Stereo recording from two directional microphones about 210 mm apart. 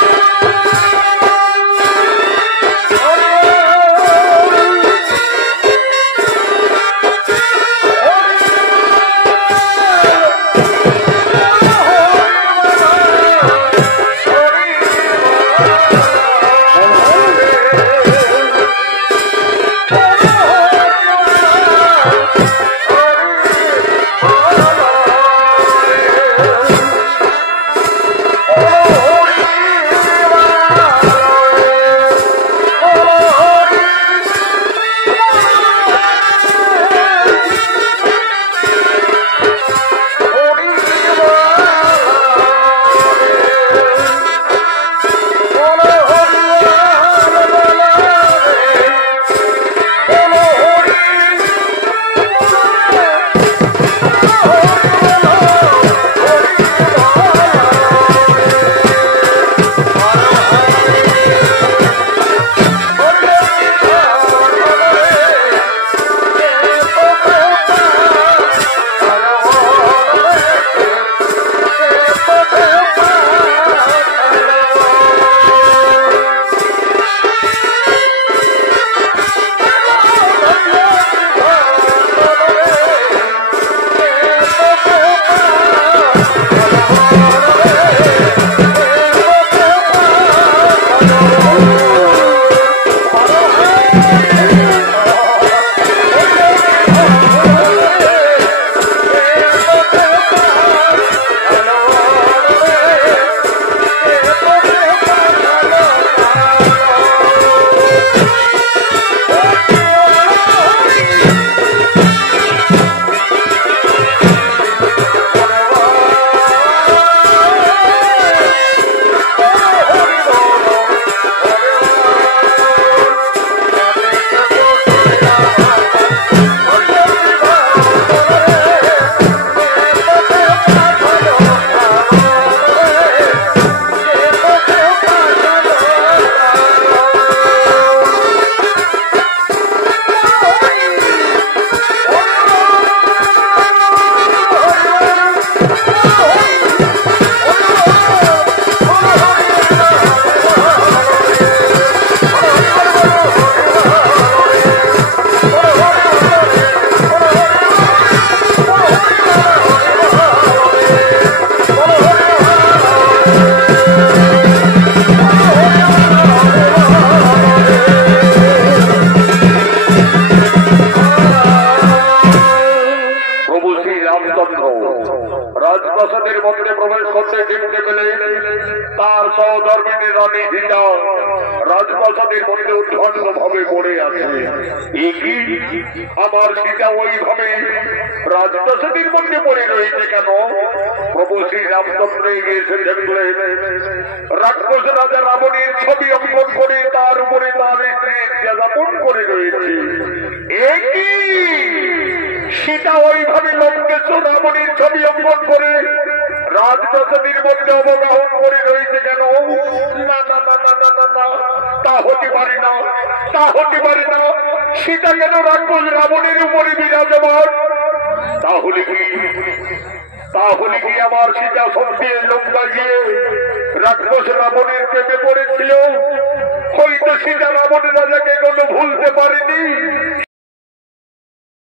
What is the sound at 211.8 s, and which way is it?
A man's voice, 40° right (ahead or behind).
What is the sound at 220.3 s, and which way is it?
A man's voice, 40° right (ahead or behind).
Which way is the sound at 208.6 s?
40° right (ahead or behind).